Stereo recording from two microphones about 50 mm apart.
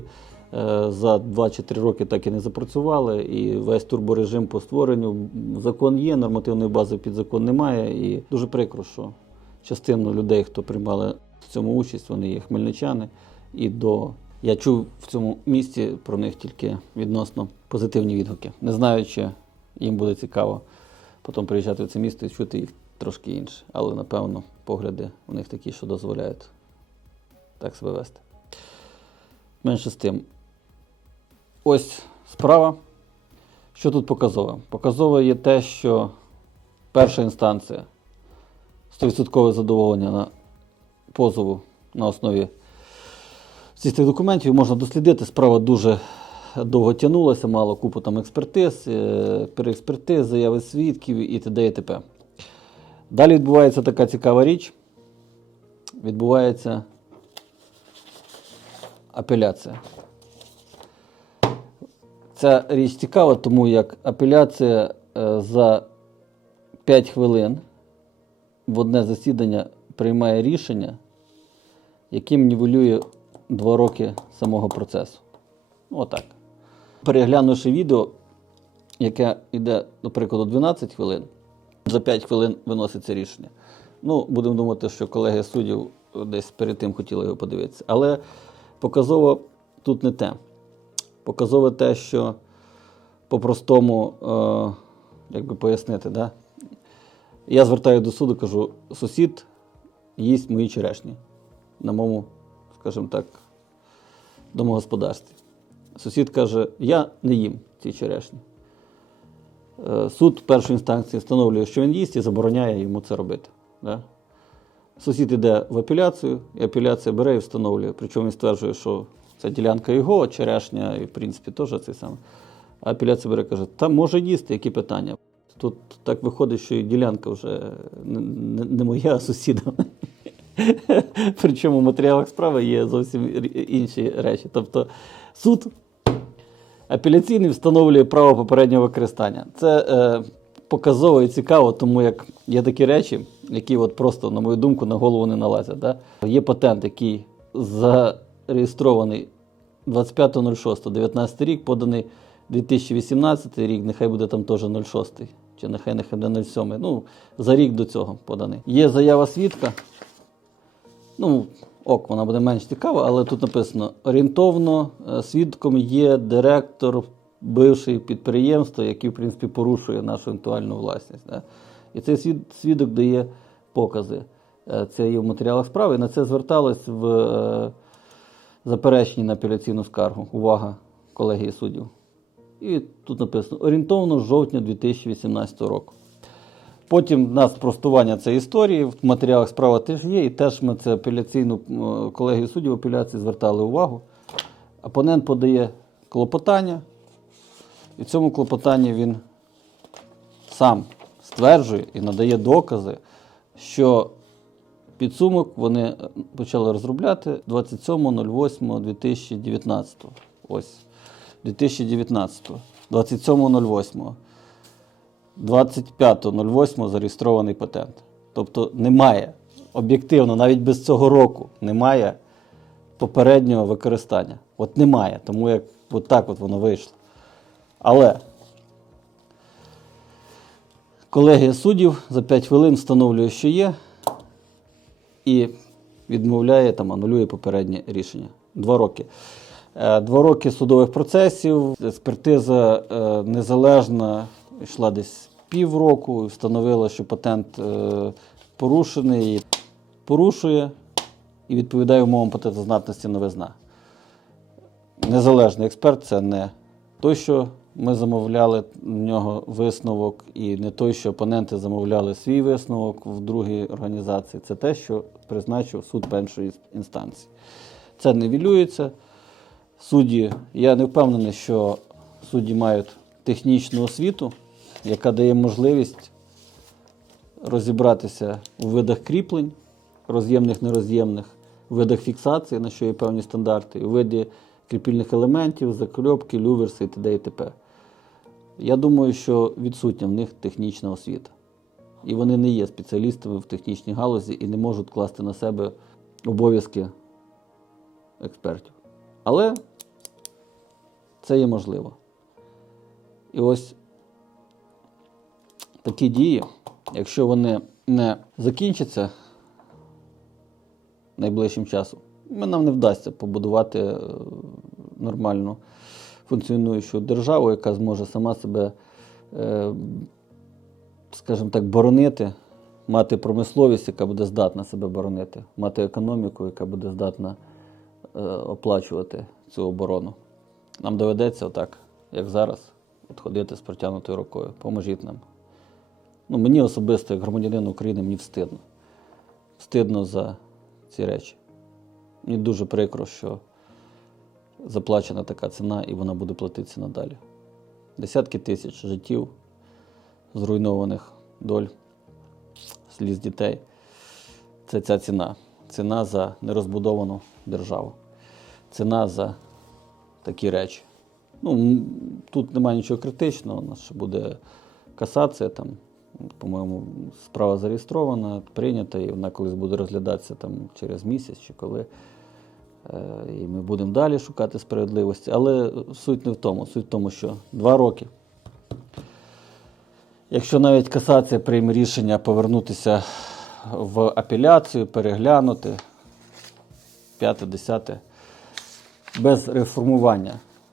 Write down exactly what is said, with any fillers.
за два чи три роки так і не запрацювали, і весь турборежим по створенню. Закон є, нормативної бази під закон немає, і дуже прикро, що частину людей, хто приймали в цьому участь, вони є хмельничани, і до... я чув в цьому місті про них тільки відносно позитивні відгуки. Не знаю, чи їм буде цікаво потім приїжджати в це місто і чути їх трошки інше, але, напевно, погляди у них такі, що дозволяють так себе вести. Менше з тим. Ось справа. Що тут показово? Показово є те, що перша інстанція сто відсотків задоволення на позову на основі цих документів можна дослідити. Справа дуже довго тягнулася, мало купу там експертиз, переекспертиз, заяви свідків і т.д. і т.п. Далі відбувається така цікава річ. Відбувається апеляція. Ця річ цікава, тому як апеляція за п'ять хвилин в одне засідання приймає рішення, яким нівелює два роки самого процесу. Отак. Переглянувши відео, яке йде, до прикладу, дванадцять хвилин, за п'ять хвилин виноситься рішення. Ну, будемо думати, що колеги суддів десь перед тим хотіли його подивитися. Але показово тут не те. Показово те, що по-простому, е, як би пояснити, да? Я звертаю до суду, кажу, сусід їсть мої черешні на моєму, скажімо так, домогосподарстві. Сусід каже, я не їм ці черешні. Е, суд першої інстанції встановлює, що він їсть і забороняє йому це робити. Да? Сусід йде в апеляцію, і апеляція бере і встановлює. Причому він стверджує, що ця ділянка його, черешня, і в принципі теж цей самий. А апеляція бере і каже, там може їсти, які питання. Тут так виходить, що і ділянка вже не, не, не моя, а сусіда. Причому в матеріалах справи є зовсім інші речі. Тобто суд апеляційний встановлює право попереднього використання. Це е, показово і цікаво, тому як є такі речі, які от просто, на мою думку, на голову не налазять. Да? Є патент, який зареєстрований двадцять п'ятого шостого дев'ятнадцятий рік, поданий дві тисячі вісімнадцятий рік, нехай буде там теж нуль шостий, чи нехай нехай буде нуль сьомий, ну, за рік до цього поданий. Є заява свідка, ну, ок, вона буде менш цікава, але тут написано, орієнтовно свідком є директор бившого підприємства, який, в принципі, порушує нашу інтелектуальну власність. Да? І цей свід, свідок дає покази. Це є в матеріалах справи, і на це зверталось в е, запереченні на апеляційну скаргу. Увага, колегії суддів. І тут написано, орієнтовно з жовтня дві тисячі вісімнадцятого року. Потім на спростування цієї історії, в матеріалах справа теж є, і теж ми це апеляційну колегію суддів апеляції звертали увагу. Опонент подає клопотання, і в цьому клопотанні він сам стверджує і надає докази, що підсумок вони почали розробляти двадцять сьомого восьмого дві тисячі дев'ятнадцятого. Ось, дві тисячі дев'ятнадцятого, двадцять сьомого восьмого. двадцять п'ятого восьмого зареєстрований патент. Тобто немає, об'єктивно, навіть без цього року немає попереднього використання. От немає, тому як от так от воно вийшло. Але колегія суддів за п'ять хвилин встановлює, що є, і відмовляє, там, анулює попереднє рішення. Два роки. Два роки судових процесів, експертиза е, незалежна йшла десь півроку, встановила, що патент е, порушений, порушує і відповідає умовам патентознатності новизна. Незалежний експерт – це не той, що ми замовляли в нього висновок, і не той, що опоненти замовляли свій висновок в другій організації. Це те, що призначив суд першої інстанції. Це нівелюється. Судді, я не впевнений, що судді мають технічну освіту, яка дає можливість розібратися у видах кріплень, роз'ємних, нероз'ємних, у видах фіксації, на що є певні стандарти, у виді кріпільних елементів, закльопки, люверси і т.д. і т.п. Я думаю, що відсутня в них технічна освіта. І вони не є спеціалістами в технічній галузі і не можуть класти на себе обов'язки експертів. Але це є можливо. І ось такі дії, якщо вони не закінчаться найближчим часом, нам не вдасться побудувати нормальну функціонуючу державу, яка зможе сама себе, скажімо так, боронити, мати промисловість, яка буде здатна себе боронити, мати економіку, яка буде здатна оплачувати цю оборону. Нам доведеться отак, як зараз, от ходити з протягнутою рукою. Поможіть нам. Ну, мені особисто, як громадянину України, мені встидно. Встидно за ці речі. Мені дуже прикро, що заплачена така ціна, і вона буде платитися надалі. Десятки тисяч життів, зруйнованих доль, сліз дітей. Це ця ціна. Ціна за нерозбудовану державу. Ціна за такі речі. Ну, тут немає нічого критичного, у нас ще буде касація, там, по-моєму, справа зареєстрована, прийнята, і вона колись буде розглядатися там через місяць чи коли. І ми будемо далі шукати справедливості. Але суть не в тому. Суть в тому, що два роки. Якщо навіть касація прийме рішення повернутися в апеляцію, переглянути, п'яте, десяте, без реформування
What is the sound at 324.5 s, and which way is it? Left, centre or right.
Speech, left.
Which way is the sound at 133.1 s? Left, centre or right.
Centre.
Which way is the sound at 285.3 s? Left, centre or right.
Left.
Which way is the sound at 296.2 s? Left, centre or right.
Left.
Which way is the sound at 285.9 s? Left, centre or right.
Left.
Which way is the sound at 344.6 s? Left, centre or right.
Centre.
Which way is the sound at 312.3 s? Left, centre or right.
Centre.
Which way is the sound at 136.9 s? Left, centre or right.
Centre.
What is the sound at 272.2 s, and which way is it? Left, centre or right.
Speech, centre.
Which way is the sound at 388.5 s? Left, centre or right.
Centre.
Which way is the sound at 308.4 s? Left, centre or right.
Left.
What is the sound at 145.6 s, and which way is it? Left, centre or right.
Speech, centre.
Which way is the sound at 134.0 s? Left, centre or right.
Right.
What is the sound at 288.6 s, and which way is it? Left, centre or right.
Speech, centre.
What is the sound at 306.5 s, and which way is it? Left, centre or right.
Speech, centre.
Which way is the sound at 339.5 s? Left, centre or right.
Centre.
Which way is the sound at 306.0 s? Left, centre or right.
Centre.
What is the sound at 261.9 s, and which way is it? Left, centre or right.
Speech, right.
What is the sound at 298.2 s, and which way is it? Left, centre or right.
Speech, left.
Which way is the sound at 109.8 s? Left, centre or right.
Right.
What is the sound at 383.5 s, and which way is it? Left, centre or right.
Speech, left.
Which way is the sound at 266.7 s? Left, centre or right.
Centre.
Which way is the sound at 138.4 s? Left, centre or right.
Right.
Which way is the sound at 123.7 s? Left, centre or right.
Right.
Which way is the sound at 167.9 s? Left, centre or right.
Left.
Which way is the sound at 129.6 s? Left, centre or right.
Centre.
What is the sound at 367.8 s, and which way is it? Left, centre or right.
Speech, centre.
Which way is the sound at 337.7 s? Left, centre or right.
Centre.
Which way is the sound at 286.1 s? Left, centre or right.
Centre.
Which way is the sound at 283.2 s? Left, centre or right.
Centre.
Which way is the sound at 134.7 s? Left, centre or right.
Centre.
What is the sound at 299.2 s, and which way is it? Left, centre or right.
Speech, left.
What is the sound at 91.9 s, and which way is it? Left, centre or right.
Speech, centre.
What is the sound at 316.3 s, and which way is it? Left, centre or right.
Speech, centre.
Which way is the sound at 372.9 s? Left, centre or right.
Centre.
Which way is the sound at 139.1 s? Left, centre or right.
Left.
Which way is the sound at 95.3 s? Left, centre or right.
Left.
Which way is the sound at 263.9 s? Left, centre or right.
Left.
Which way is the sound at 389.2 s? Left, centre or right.
Left.